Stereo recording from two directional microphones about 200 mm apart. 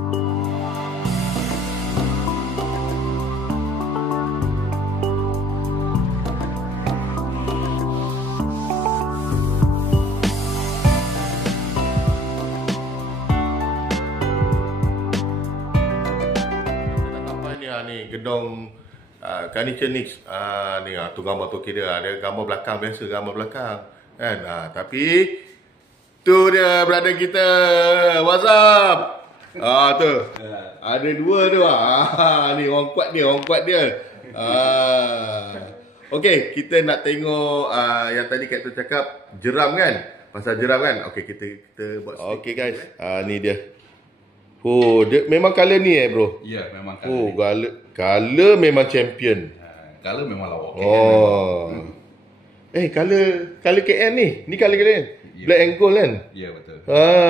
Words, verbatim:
Ni gedung uh, Carnation Next uh, ni uh, tu gambar tu kira ada gambar belakang biasa, gambar belakang kan. Uh, tapi tu dia brother kita. What's up? Ah uh, tu. Ada dua tu ah. Ni orang kuat dia, orang kuat dia. Ah. Okey, kita nak tengok uh, yang tadi Captain cakap jeram kan? Pasal jeram kan? Okey, kita kita buat. Okey guys. Ah uh, ni dia. Oh, dia memang color ni eh bro? Ya, memang color. Oh, color, color memang champion. Ha, color memang lawa. Oh. Hmm. Eh, color color K N ni. Ni color K N. Ya. Black and gold kan? Ya, betul. Ha.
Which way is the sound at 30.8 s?
35° left (ahead or behind).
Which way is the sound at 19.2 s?
10° left (ahead or behind).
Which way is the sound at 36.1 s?
35° left (ahead or behind).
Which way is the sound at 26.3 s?
20° left (ahead or behind).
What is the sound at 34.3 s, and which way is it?
Mantra, 40° left (ahead or behind).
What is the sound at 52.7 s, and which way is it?
A man's voice, 5° left (ahead or behind).